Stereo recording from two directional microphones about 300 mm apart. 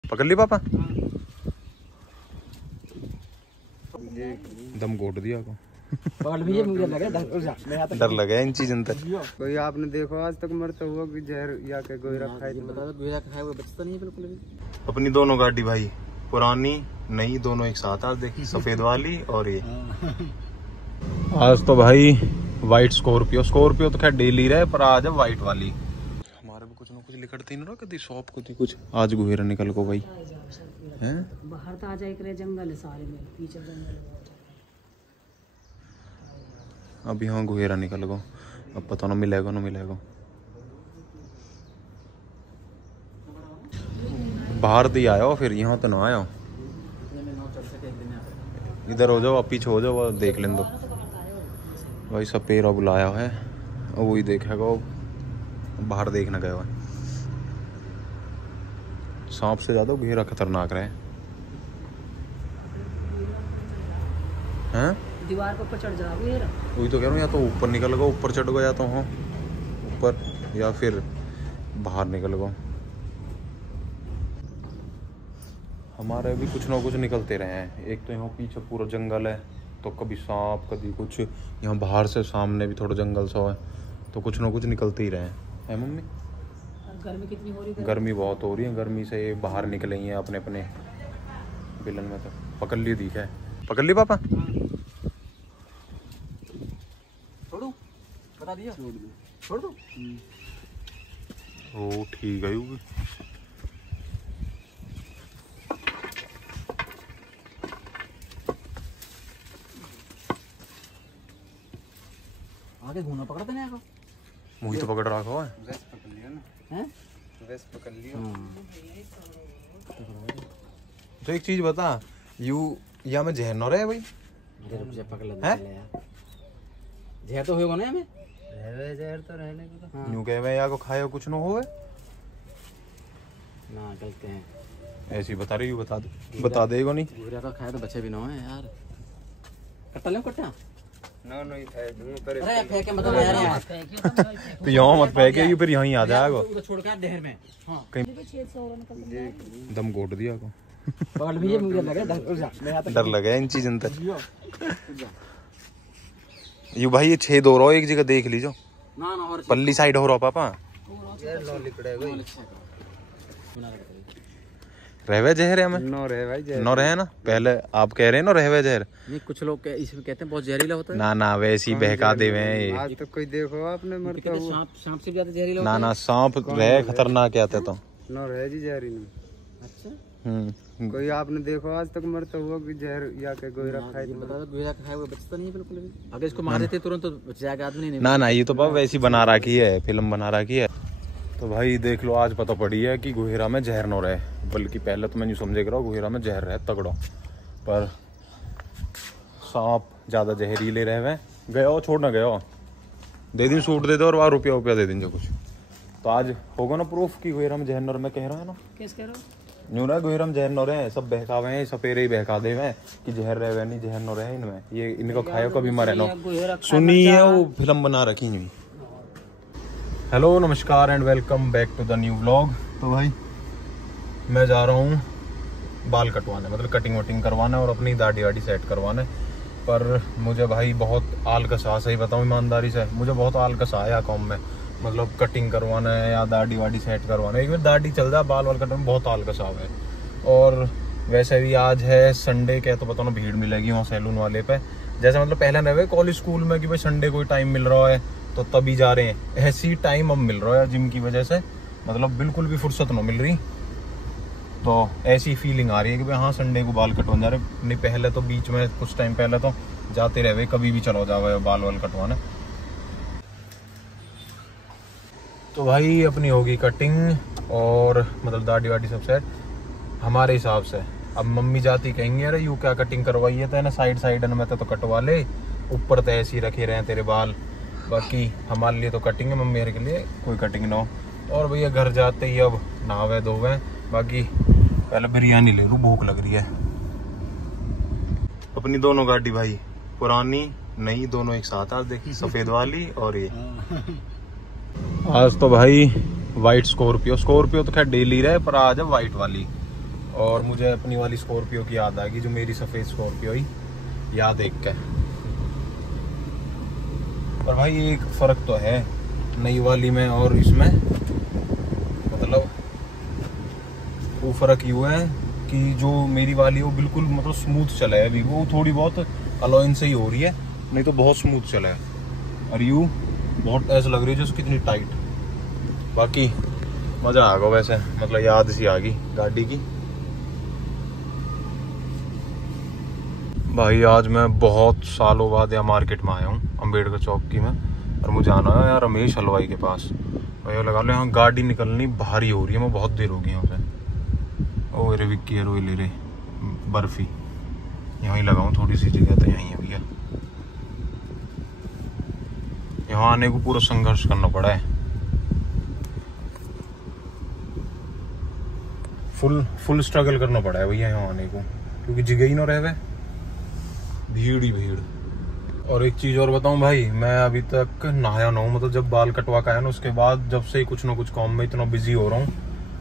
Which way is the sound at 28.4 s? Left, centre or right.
Centre.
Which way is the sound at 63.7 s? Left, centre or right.
Centre.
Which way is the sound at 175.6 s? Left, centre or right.
Centre.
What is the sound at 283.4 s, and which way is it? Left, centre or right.
Speech, centre.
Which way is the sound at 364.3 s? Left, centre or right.
Centre.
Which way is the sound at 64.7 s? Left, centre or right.
Centre.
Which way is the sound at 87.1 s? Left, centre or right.
Centre.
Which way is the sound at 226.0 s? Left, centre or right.
Centre.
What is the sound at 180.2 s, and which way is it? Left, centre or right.
Speech, centre.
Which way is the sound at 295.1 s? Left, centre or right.
Centre.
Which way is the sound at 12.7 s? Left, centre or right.
Centre.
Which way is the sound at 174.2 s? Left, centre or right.
Right.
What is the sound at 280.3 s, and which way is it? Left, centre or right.
Speech, centre.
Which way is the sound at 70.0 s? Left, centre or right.
Centre.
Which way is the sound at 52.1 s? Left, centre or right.
Centre.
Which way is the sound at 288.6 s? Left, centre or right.
Centre.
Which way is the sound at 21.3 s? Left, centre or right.
Centre.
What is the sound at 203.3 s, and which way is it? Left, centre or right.
A man's voice, centre.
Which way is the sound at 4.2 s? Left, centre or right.
Centre.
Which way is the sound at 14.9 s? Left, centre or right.
Centre.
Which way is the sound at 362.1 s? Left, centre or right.
Centre.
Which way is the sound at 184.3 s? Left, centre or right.
Centre.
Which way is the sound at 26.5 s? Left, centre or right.
Centre.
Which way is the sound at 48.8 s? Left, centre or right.
Centre.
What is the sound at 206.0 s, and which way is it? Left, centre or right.
Speech, centre.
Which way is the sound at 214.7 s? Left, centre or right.
Centre.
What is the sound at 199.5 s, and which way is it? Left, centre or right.
Speech, centre.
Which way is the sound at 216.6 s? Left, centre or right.
Left.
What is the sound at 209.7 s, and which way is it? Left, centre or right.
Speech, centre.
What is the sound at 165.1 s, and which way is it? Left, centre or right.
Speech, centre.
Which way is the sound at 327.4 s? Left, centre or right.
Centre.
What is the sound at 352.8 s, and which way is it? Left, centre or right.
Speech, centre.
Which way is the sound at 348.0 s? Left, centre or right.
Centre.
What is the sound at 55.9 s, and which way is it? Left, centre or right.
Speech, centre.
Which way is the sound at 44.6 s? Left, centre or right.
Centre.